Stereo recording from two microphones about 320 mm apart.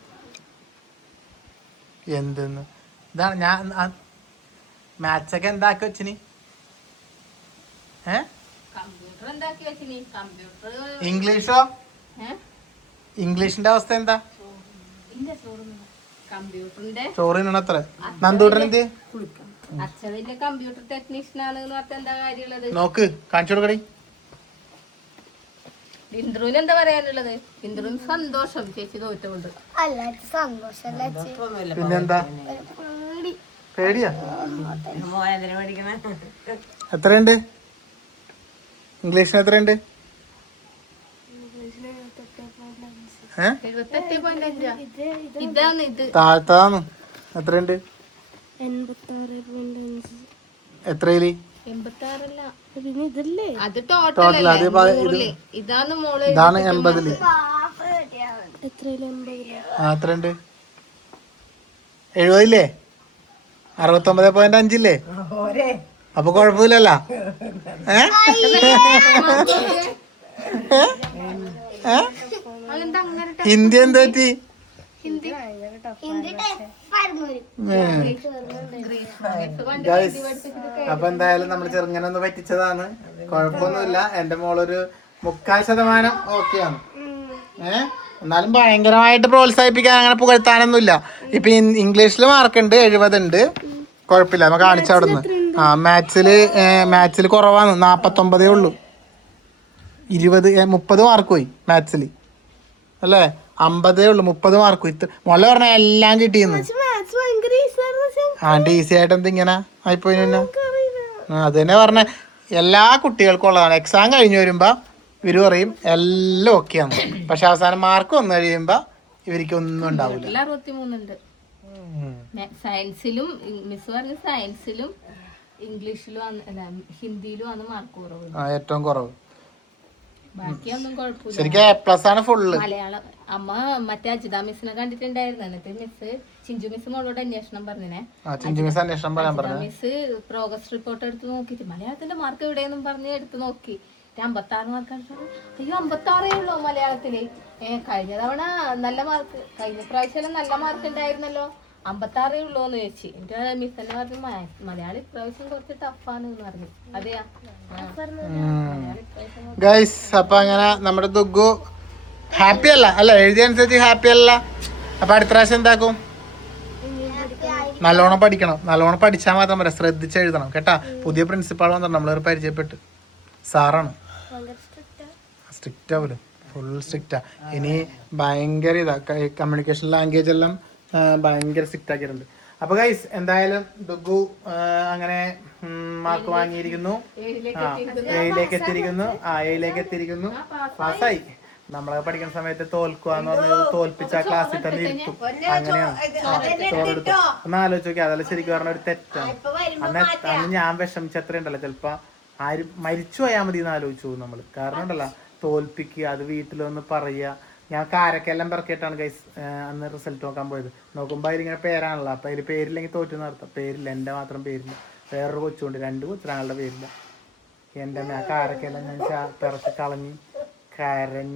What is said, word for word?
എന്തെന്ന് ഇതാണ് ഞാൻ മാത്സൊക്കെ എന്താക്കി വെച്ചിനി ഏ ഇംഗ്ലീഷോ ഇംഗ്ലീഷിന്റെ അവസ്ഥ എന്താ ചോറ് തിന്നണത്ര നന്ദൂട്ടൻ എന്ത് കമ്പ്യൂട്ടർ ടെക്നീഷ്യൻ നോക്ക് കാണിച്ചു കൊടുക്കടി ഇന്ദ്രുവിന് എന്താ പറയാനുള്ളത് ഇന്ദ്രുവിന് സന്തോഷം ചേച്ചി തോറ്റുകൊണ്ട് പിന്നെന്താ പേടിയാ എത്രയുണ്ട് ഇംഗ്ലീഷിന് എത്രയുണ്ട് താഴ്ത്താന്ന് എത്രയുണ്ട് എത്രയില് ഇതാണ് എൺപതില് എത്രയുണ്ട് എഴുപതില്ലേ അറുപത്തൊമ്പത് പോയിന്റ് അഞ്ചില്ലേ അപ്പൊ കൊഴപ്പില്ലല്ലോ ഏ ഹിന്ദി എന്ത് പറ്റി അപ്പൊ എന്തായാലും നമ്മൾ ചെറുങ്ങനെ ഒന്ന് പറ്റിച്ചതാണ്. കുഴപ്പമൊന്നുമില്ല. എന്റെ മോളൊരു മുക്കാൽ ശതമാനം ഓക്കെയാണ്. ഏഹ് എന്നാലും ഭയങ്കരമായിട്ട് പ്രോത്സാഹിപ്പിക്കാൻ അങ്ങനെ പുകഴ്ത്താനൊന്നുമില്ല. ഇപ്പൊ ഇംഗ്ലീഷിൽ മാർക്കുണ്ട്, എഴുപതുണ്ട്, കുഴപ്പമില്ല. നമ്മ കാണിച്ച അവിടെ നിന്ന്. ആ മാത്സില് മാത്സിൽ കുറവാണ്, നാപ്പത്തൊമ്പതേ ഉള്ളൂ. ഇരുപത് മുപ്പത് മാർക്ക് പോയി മാത്സിൽ അല്ലേ, അമ്പതേ ഉള്ളു, മുപ്പത് മാർക്ക് പോയി. മോളെ പറഞ്ഞ എല്ലാം കിട്ടിയെന്ന്. ആണ്ട് ഈസി ആയിട്ട് എന്ത് ഇങ്ങനെ ആയിപ്പോയി. അത് തന്നെ പറഞ്ഞ എല്ലാ കുട്ടികൾക്കും ഉള്ളതാണ്. എക്സാം കഴിഞ്ഞ് വരുമ്പോ ഇവര് പറയും എല്ലാം ഓക്കെയാണ്, പക്ഷെ അവസാനം മാർക്ക് വന്നു കഴിയുമ്പോ ഇവർക്ക് ഒന്നും ഉണ്ടാവില്ല. സയൻസിലും മിസ് പറഞ്ഞ സയൻസിലും ഇംഗ്ലീഷിലും ഹിന്ദിയിലും ആണ് മാർക്ക് കുറവ്, ഏറ്റവും കുറവ്. ബാക്കിയൊന്നും കുഴപ്പമില്ല. ശരിക്കും എ പ്ലസ് ആണ് ഫുള്ള്. മലയാളം അമ്മ മറ്റേ അജിത മിസ്സിനെ കണ്ടിട്ടുണ്ടായിരുന്നു. എന്നിട്ട് മിസ് ചിഞ്ചു മിസ് മോളോട് അന്വേഷണം പറഞ്ഞേ. മിസ് പ്രോഗ്രസ് റിപ്പോർട്ട് എടുത്ത് നോക്കിട്ട് മലയാളത്തിന്റെ മാർക്ക് എവിടെയെന്നും പറഞ്ഞ് എടുത്ത് നോക്കി. അമ്പത്തി ആറ് മാർക്ക് അയ്യോ അമ്പത്തി ആറേ ഉള്ളൂ മലയാളത്തില്. കഴിഞ്ഞ തവണ നല്ല മാർക്ക്, കഴിഞ്ഞ പ്രാവശ്യം നല്ല മാർക്ക് ഉണ്ടായിരുന്നല്ലോ, അമ്പത്തി ആറേ ഉള്ളൂ എന്ന് ചോദിച്ചു. എന്റെ മിസ് തന്നെ പറഞ്ഞു മലയാളം ഇപ്രാവശ്യം കുറച്ച് ടഫാന്ന് പറഞ്ഞു. അതെയാ ഗൈസ്. അപ്പൊ അങ്ങനെ നമ്മുടെ ദുഗ്ഗു ഹാപ്പി അല്ല അല്ല എഴുതിയ അനുസരിച്ച് ഹാപ്പി അല്ല. അപ്പൊ അടുത്ത പ്രാവശ്യം എന്താക്കും? നല്ലോണം പഠിക്കണം. നല്ലോണം പഠിച്ചാൽ മാത്രം പറയാം, ശ്രദ്ധിച്ച് എഴുതണം കേട്ടാ. പുതിയ പ്രിൻസിപ്പാൾ വന്നിട്ട് നമ്മളൊരു പരിചയപ്പെട്ട് സാറാണ്. സ്ട്രിക്റ്റ് ആവൂല, ഫുൾ സ്ട്രിക്റ്റാ. ഇനി ഭയങ്കര ഇതാ കമ്മ്യൂണിക്കേഷൻ ലാംഗ്വേജ് എല്ലാം ഭയങ്കര സ്ട്രിക്റ്റ് ആക്കിയിട്ടുണ്ട്. അപ്പൊ ഗൈസ് എന്തായാലും ദുഗ്ഗു അങ്ങനെ മാർക്ക് വാങ്ങിയിരിക്കുന്നു. ആ എയിലേക്ക് എത്തിയിരിക്കുന്നു. ആ എയിലേക്ക് എത്തിയിരിക്കുന്നു. പാസ്സായി. നമ്മളെ പഠിക്കുന്ന സമയത്ത് തോൽക്കുക എന്ന് പറഞ്ഞത് തോൽപ്പിച്ച ക്ലാസ്സിൽ തന്നെ ഇരുത്തും. അങ്ങനെയാണ് ചോറെടുത്തു. ഒന്ന് ആലോചിച്ച് നോക്കി. അതെല്ലാം ശരിക്കും പറഞ്ഞ ഒരു തെറ്റാണ്. അന്ന് അന്ന് ഞാൻ വിഷമിച്ച അത്ര ഉണ്ടല്ലോ, ചിലപ്പോ ആരും മരിച്ചു പോയാൽ മതി എന്ന് ആലോചിച്ചു പോകും നമ്മള്. കാരണം ഉണ്ടല്ലോ തോൽപ്പിക്കുക, അത് വീട്ടിലൊന്ന് പറയുക. ഞാൻ കാരക്കെല്ലാം പിറക്കിയിട്ടാണ് ഗൈസ് അന്ന് റിസൾട്ട് നോക്കാൻ പോയത്. നോക്കുമ്പോൾ അതിലിങ്ങനെ പേരാണല്ലോ, അപ്പൊ അതിൽ പേരില്ലെങ്കിൽ തോറ്റു നടത്താം. പേരില്ല, എൻ്റെ മാത്രം പേരില്ല. വേറൊരു കൊച്ചുകൊണ്ട് രണ്ട് കൊച്ചിനാളുടെ പേരില്ല. എൻ്റെ ആ കാരക്കെല്ലാം ഞാൻ പിറക്കി കളഞ്ഞ് കരഞ്ഞ്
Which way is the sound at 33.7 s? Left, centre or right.
Centre.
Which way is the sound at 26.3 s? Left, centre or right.
Left.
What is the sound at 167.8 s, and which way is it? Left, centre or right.
Speech, centre.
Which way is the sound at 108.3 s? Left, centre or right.
Centre.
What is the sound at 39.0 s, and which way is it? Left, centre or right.
Speech, centre.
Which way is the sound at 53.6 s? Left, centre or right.
Left.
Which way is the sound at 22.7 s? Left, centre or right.
Centre.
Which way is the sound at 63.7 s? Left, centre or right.
Centre.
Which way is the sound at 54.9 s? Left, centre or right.
Left.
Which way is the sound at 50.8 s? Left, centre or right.
Centre.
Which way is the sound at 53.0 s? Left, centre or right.
Centre.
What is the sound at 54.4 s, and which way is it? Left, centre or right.
A man's voice, centre.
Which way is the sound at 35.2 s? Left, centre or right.
Left.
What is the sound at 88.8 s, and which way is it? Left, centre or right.
Speech, centre.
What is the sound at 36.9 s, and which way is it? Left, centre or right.
Speech, centre.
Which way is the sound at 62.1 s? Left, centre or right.
Centre.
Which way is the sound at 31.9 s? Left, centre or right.
Centre.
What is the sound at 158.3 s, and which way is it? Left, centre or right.
Speech, centre.